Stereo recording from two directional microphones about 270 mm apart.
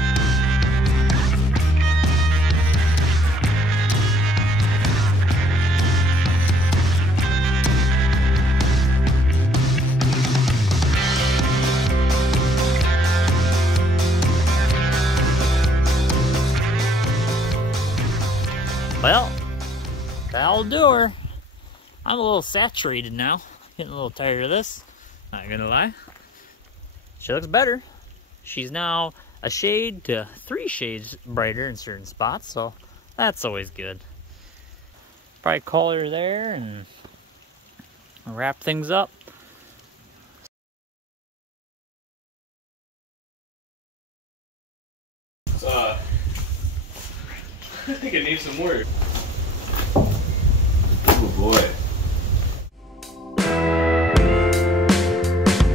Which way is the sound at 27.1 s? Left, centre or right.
Centre.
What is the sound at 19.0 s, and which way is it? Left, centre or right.
Speech, centre.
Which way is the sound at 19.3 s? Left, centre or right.
Centre.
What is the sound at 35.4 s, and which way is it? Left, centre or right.
Speech, centre.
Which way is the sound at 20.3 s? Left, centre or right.
Centre.